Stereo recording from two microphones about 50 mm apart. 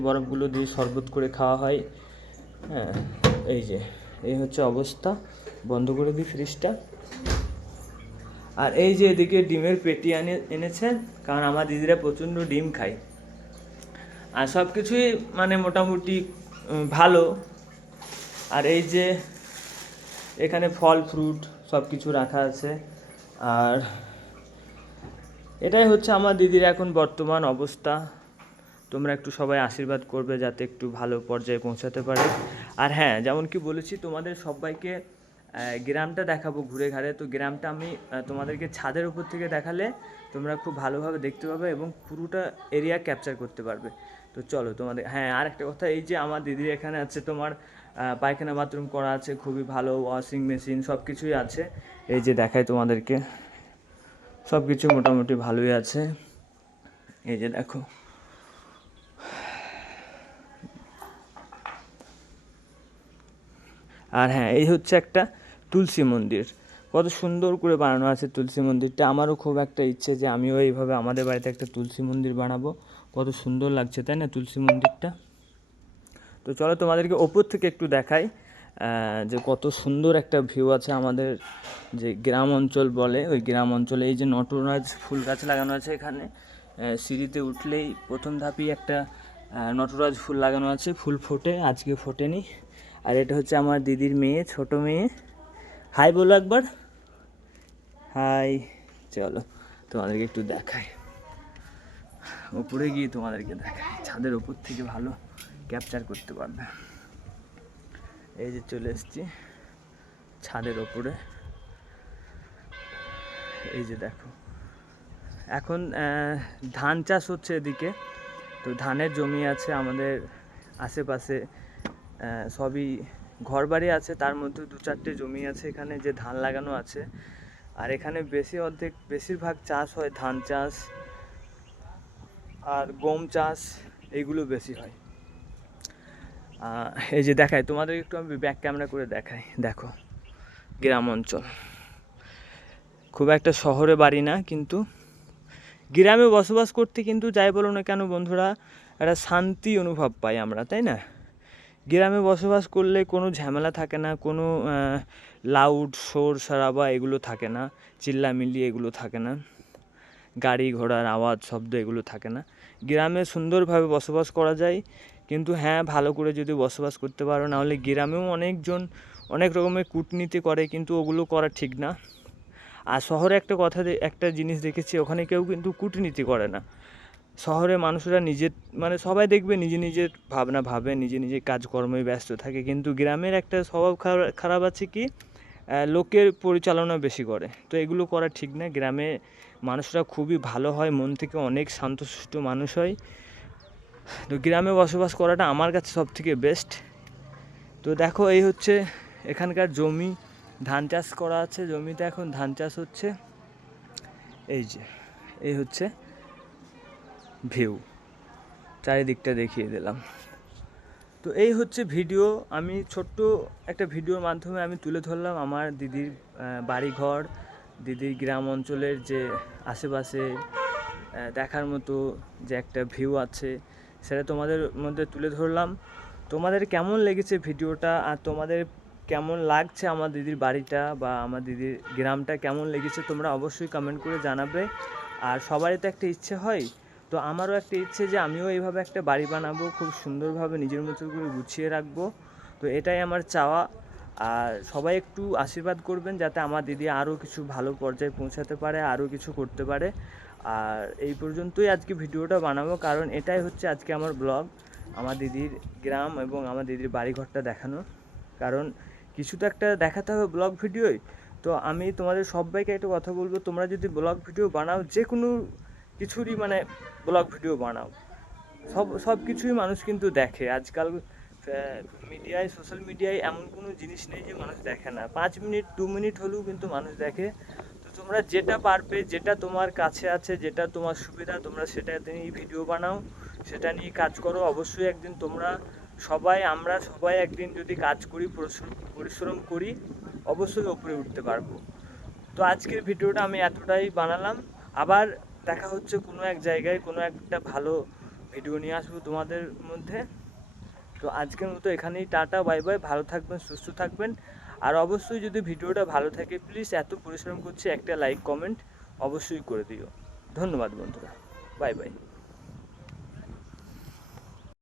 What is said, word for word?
বরফগুলো দিয়ে শরবত করে খাওয়া হয়। হ্যাঁ, এই যে এই হচ্ছে অবস্থা। বন্ধ করে দিই ফ্রিজটা। আর এই যে এদিকে ডিমের পেটি এনে এনেছেন কারণ আমার দিদিরা প্রচণ্ড ডিম খায়। আর সব কিছুই মানে মোটামুটি ভালো। আর এই যে এখানে ফল ফ্রুট সব কিছু রাখা আছে। আর এটাই হচ্ছে আমার দিদির এখন বর্তমান অবস্থা। তোমরা একটু সবাই আশীর্বাদ করবে যাতে একটু ভালো পর্যায়ে পৌঁছাতে পারে। আর হ্যাঁ, যেমন কি বলেছি তোমাদের সবাইকে গ্রামটা দেখাবো ঘুরে ঘাড়ে। তো গ্রামটা আমি তোমাদেরকে ছাদের উপর থেকে দেখালে তোমরা খুব ভালোভাবে দেখতে পাবে এবং পুরোটা এরিয়া ক্যাপচার করতে পারবে। তো চলো তোমাদের, হ্যাঁ আর একটা কথা, এই যে আমার দিদির এখানে আছে তোমার পায়খানা বাথরুম করা আছে, খুবই ভালো, ওয়াশিং মেশিন সব কিছুই আছে। এই যে দেখায় তোমাদেরকে, সব কিছু মোটামুটি ভালোই আছে। এই যে দেখো, আর হ্যাঁ এই হচ্ছে একটা তুলসী মন্দির, কত সুন্দর করে বানানো আছে তুলসী মন্দিরটা। আমারও খুব একটা ইচ্ছে যে আমিও এইভাবে আমাদের বাড়িতে একটা তুলসী মন্দির বানাবো। কত সুন্দর লাগছে তাই না তুলসী মন্দিরটা। তো চলো তোমাদেরকে ওপর থেকে একটু দেখাই যে কত সুন্দর একটা ভিউ আছে আমাদের যে গ্রাম অঞ্চল বলে ওই গ্রাম অঞ্চলে। এই যে নটরাজ ফুল গাছ লাগানো আছে এখানে, সিঁড়িতে উঠলেই প্রথম ধাপেই একটা নটরাজ ফুল লাগানো আছে, ফুল ফোটে, আজকে ফোটেনি। আর এটা হচ্ছে আমার দিদির মেয়ে, ছোট মেয়ে। হাই বলো একবার, হাই। চলো তোমাদেরকে একটু দেখাই, উপরে গিয়ে তোমাদেরকে দেখাই, ছাদের উপর থেকে ভালো ক্যাপচার করতে পারবে। এই যে চলে এসেছি ছাদের ওপরে। এই যে দেখো, এখন ধান চাষ হচ্ছে এদিকে। তো ধানের জমি আছে আমাদের আশেপাশে, সবই ঘর বাড়ি আছে, তার মধ্যে দু চারটে জমি আছে এখানে যে ধান লাগানো আছে। আর এখানে বেশি অর্ধেক বেশিরভাগ চাষ হয় ধান চাষ আর গম চাষ, এইগুলো বেশি হয়। এই যে দেখাই তোমাদের একটু আমি ব্যাক ক্যামেরা করে দেখাই। দেখো গ্রাম অঞ্চল, খুব একটা শহরে বাড়ি না, কিন্তু গ্রামে বসবাস করতে কিন্তু যাই বলো না কেন বন্ধুরা একটা শান্তি অনুভব পাই আমরা, তাই না? গ্রামে বসবাস করলে কোনো ঝামেলা থাকে না, কোনো লাউড শোর সারাবা এগুলো থাকে না, চিল্লামিল্লি এগুলো থাকে না। গাড়ি ঘোড়ার আওয়াজ শব্দ এগুলো থাকে না। গ্রামে সুন্দরভাবে বসবাস করা যায়, কিন্তু হ্যাঁ ভালো করে যদি বসবাস করতে পারো। নাহলে গ্রামেও অনেকজন অনেক রকমের কূটনীতি করে, কিন্তু ওগুলো করা ঠিক না। আর শহরে একটা কথা একটা জিনিস দেখেছি, ওখানে কেউ কিন্তু কূটনীতি করে না। শহরে মানুষরা নিজের মানে সবাই দেখবে নিজে নিজের ভাবনা ভাবে, নিজে নিজে কাজকর্মে ব্যস্ত থাকে। কিন্তু গ্রামের একটা স্বভাব খারাপ আছে কি, লোকের পরিচালনা বেশি করে। তো এগুলো করা ঠিক না। গ্রামে মানুষরা খুবই ভালো হয়, মন থেকে অনেক শান্তশিষ্ট মানুষ হয়। তো গ্রামে বসবাস করাটা আমার কাছে সব থেকে বেস্ট। তো দেখো এই হচ্ছে এখানকার জমি, ধান চাষ করা আছে জমিতে, এখন ধান চাষ হচ্ছে। এই যে এই হচ্ছে ভিউ, চারিদিকটা দেখিয়ে দিলাম। তো এই হচ্ছে ভিডিও, আমি ছোট্ট একটা ভিডিওর মাধ্যমে আমি তুলে ধরলাম আমার দিদির বাড়িঘর, দিদির গ্রাম অঞ্চলের যে আশেপাশে দেখার মতো যে একটা ভিউ আছে, সেটা তোমাদের মধ্যে তুলে ধরলাম। তোমাদের কেমন লেগেছে ভিডিওটা, আর তোমাদের কেমন লাগছে আমার দিদির বাড়িটা বা আমার দিদির গ্রামটা কেমন লেগেছে, তোমরা অবশ্যই কমেন্ট করে জানাবে। আর সবারই তো একটা ইচ্ছে হয়, তো আমারও একটা ইচ্ছে যে আমিও এইভাবে একটা বাড়ি বানাবো, খুব সুন্দরভাবে নিজের মতো করে গুছিয়ে রাখবো। তো এটাই আমার চাওয়া। আর সবাই একটু আশীর্বাদ করবেন যাতে আমার দিদি আরও কিছু ভালো পর্যায়ে পৌঁছাতে পারে, আরও কিছু করতে পারে। আর এই পর্যন্তই আজকে ভিডিওটা বানাবো, কারণ এটাই হচ্ছে আজকে আমার ব্লগ, আমার দিদির গ্রাম এবং আমার দিদির বাড়িঘরটা দেখানো। কারণ কিছু তো একটা দেখাতে হবে ব্লগ ভিডিওয়। তো আমি তোমাদের সবাইকে একটা কথা বলবো, তোমরা যদি ব্লগ ভিডিও বানাও, যে কোনো কিছুরই মানে ব্লগ ভিডিও বানাও, সব সব কিছুই মানুষ কিন্তু দেখে। আজকাল মিডিয়ায় সোশ্যাল মিডিয়ায় এমন কোনো জিনিস নেই যে মানুষ দেখে না। পাঁচ মিনিট দু মিনিট হলেও কিন্তু মানুষ দেখে। তো তোমরা যেটা পারবে, যেটা তোমার কাছে আছে, যেটা তোমার সুবিধা, তোমরা সেটা নিয়ে ভিডিও বানাও, সেটা নিয়ে কাজ করো। অবশ্যই একদিন তোমরা সবাই আমরা সবাই একদিন যদি কাজ করি, পরিশ্রম পরিশ্রম করি, অবশ্যই উপরে উঠতে পারবো। তো আজকের ভিডিওটা আমি এতটাই বানালাম। আবার দেখা হচ্ছে কোনো এক জায়গায়, কোনো একটা ভালো ভিডিও নিয়ে আসবো তোমাদের মধ্যে। তো আজকের মতো এখানেই টাটা, বাই বাই। ভালো থাকবেন, সুস্থ থাকবেন। আর অবশ্যই যদি ভিডিওটা ভালো থাকে, প্লিজ এত পরিশ্রম করছি, একটা লাইক কমেন্ট অবশ্যই করে দিও। ধন্যবাদ বন্ধুরা, বাই বাই।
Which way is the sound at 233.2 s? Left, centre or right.
Centre.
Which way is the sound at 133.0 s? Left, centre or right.
Centre.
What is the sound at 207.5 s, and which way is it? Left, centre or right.
Speech, right.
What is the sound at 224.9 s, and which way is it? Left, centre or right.
Speech, centre.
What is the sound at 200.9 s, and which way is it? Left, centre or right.
Speech, right.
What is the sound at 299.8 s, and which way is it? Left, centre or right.
Speech, right.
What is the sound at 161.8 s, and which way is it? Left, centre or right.
Speech, centre.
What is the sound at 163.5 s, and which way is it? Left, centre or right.
Speech, centre.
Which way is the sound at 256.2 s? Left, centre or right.
Centre.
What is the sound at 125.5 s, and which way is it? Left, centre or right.
Speech, right.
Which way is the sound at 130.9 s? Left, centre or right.
Centre.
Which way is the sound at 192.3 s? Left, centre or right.
Centre.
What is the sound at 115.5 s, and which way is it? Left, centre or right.
Speech, centre.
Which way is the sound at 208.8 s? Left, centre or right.
Right.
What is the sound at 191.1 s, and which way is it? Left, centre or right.
Speech, centre.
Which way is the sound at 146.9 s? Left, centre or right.
Centre.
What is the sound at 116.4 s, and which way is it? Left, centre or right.
Speech, centre.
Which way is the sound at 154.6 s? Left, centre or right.
Centre.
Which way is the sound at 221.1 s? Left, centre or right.
Centre.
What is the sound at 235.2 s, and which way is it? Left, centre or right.
Speech, right.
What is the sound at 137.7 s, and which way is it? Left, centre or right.
Speech, left.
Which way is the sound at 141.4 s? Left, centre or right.
Left.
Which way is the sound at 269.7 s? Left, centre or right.
Centre.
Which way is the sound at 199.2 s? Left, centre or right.
Right.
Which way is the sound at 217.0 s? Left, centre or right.
Centre.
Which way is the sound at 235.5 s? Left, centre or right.
Centre.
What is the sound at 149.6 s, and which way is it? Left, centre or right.
Speech, left.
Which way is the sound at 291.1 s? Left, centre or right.
Right.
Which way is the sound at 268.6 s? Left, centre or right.
Right.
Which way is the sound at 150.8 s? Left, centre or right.
Left.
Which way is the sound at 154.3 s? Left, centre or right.
Left.